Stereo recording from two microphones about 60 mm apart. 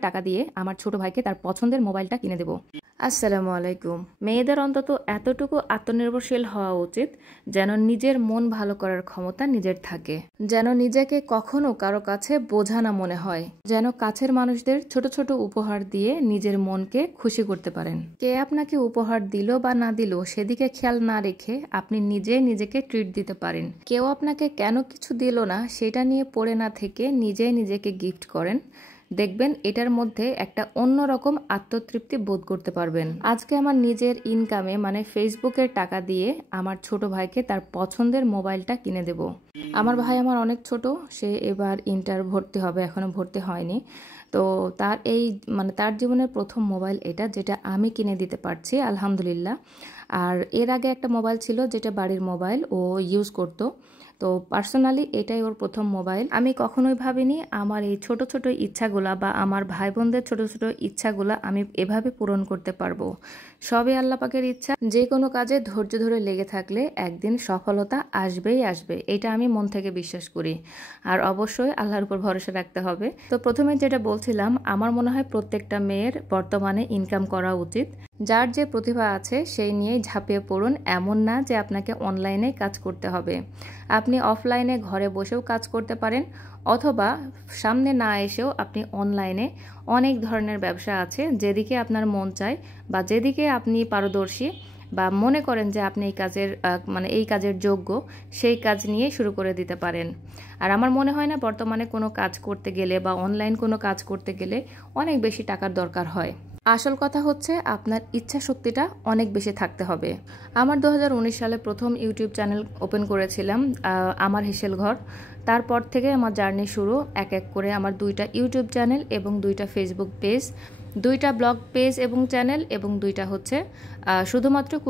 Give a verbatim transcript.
টাকা দিয়ে আমার ছোট ভাইকে তার পছন্দের মোবাইলটা কিনে দেব। আসসালামু আলাইকুম। মেয়েদের অন্তত এতটুকু আত্মনির্ভরশীল হওয়া উচিত যেন নিজের মন ভালো করার ক্ষমতা নিজের থাকে, যেন নিজেকে কখনো কারো কাছে বোঝা না মনে হয়, যেন কাছের মানুষদের ছোট ছোট উপহার দিয়ে নিজের মনকে খুশি করতে পারেন। কে আপনাকে উপহার দিল বা না দিল সেদিকে খেয়াল না রেখে আপনি নিজে নিজেকে ট্রিট দিতে পারেন। কেউ আপনাকে কেন কিছু দিল না সেটা নিয়ে পড়ে না থেকে নিজে নিজেকে গিফট করেন, দেখবেন এটার মধ্যে একটা অন্যরকম আত্মতৃপ্তি বোধ করতে পারবেন। আজকে আমার নিজের ইনকামে মানে ফেসবুকের টাকা দিয়ে আমার ছোট ভাইকে তার পছন্দের মোবাইলটা কিনে দেব। আমার ভাই আমার অনেক ছোট, সে এবার ইন্টার ভর্তি হবে, এখনো ভর্তি হয়নি। তো তার এই মানে তার জীবনের প্রথম মোবাইল এটা, যেটা আমি কিনে দিতে পারছি আলহামদুলিল্লাহ। আর এর আগে একটা মোবাইল ছিল যেটা বাড়ির মোবাইল, ও ইউজ করতো। তো পার্সোনালি এটাই ওর প্রথম মোবাইল। আমি কখনোই ভাবিনি আমার এই ছোট ছোট ইচ্ছাগুলা বা আমার ভাই বোনদের ছোট ছোট ইচ্ছাগুলা আমি এভাবে পূরণ করতে পারবো। সবই আল্লাহ পাকের ইচ্ছা। যে কোনো কাজে ধৈর্য ধরে লেগে থাকলে একদিন সফলতা আসবেই আসবে, এটা আমি মন থেকে বিশ্বাস করি। আর অবশ্যই আল্লাহর উপর ভরসা রাখতে হবে। তো প্রথমে যেটা বলছিলাম, আমার মনে হয় প্রত্যেকটা মেয়ের বর্তমানে ইনকাম করা উচিত। যার যে প্রতিভা আছে সেই নিয়েই ঝাঁপিয়ে পড়ুন। এমন না যে আপনাকে অনলাইনে কাজ করতে হবে, আপনি অফলাইনে ঘরে বসেও কাজ করতে পারেন, অথবা সামনে না এসেও আপনি অনলাইনে অনেক ধরনের ব্যবসা আছে, যেদিকে আপনার মন চায় বা যেদিকে আপনি পারদর্শী বা মনে করেন যে আপনি এই কাজের মানে এই কাজের যোগ্য, সেই কাজ নিয়ে শুরু করে দিতে পারেন। আর আমার মনে হয় না বর্তমানে কোনো কাজ করতে গেলে বা অনলাইন কোনো কাজ করতে গেলে অনেক বেশি টাকার দরকার হয়। আসল কথা হচ্ছে আপনার ইচ্ছা শক্তিটা অনেক বেশি থাকতে হবে। আমার দু হাজার উনিশ সালে প্রথম ইউটিউব চ্যানেল ওপেন করেছিলাম, আমার হেসেল ঘর। তারপর থেকে আমার জার্নি শুরু। এক এক করে আমার দুইটা ইউটিউব চ্যানেল এবং দুইটা ফেসবুক পেজ, দুইটা ব্লগ পেজ এবং চ্যানেল, এবং দুইটা হচ্ছে শুধুমাত্র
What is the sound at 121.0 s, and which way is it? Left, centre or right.
A woman's voice, centre.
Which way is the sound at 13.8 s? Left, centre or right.
Right.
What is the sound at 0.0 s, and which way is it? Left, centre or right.
A woman's voice, right.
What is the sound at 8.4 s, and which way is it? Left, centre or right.
Speech, right.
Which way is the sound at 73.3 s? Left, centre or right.
Right.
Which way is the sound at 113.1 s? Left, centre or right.
Right.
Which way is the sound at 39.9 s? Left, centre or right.
Right.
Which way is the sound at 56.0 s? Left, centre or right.
Right.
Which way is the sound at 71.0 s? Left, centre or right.
Right.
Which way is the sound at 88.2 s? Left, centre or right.
Right.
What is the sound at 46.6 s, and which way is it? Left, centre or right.
A woman's voice, right.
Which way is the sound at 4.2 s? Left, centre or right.
Right.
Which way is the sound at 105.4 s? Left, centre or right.
Right.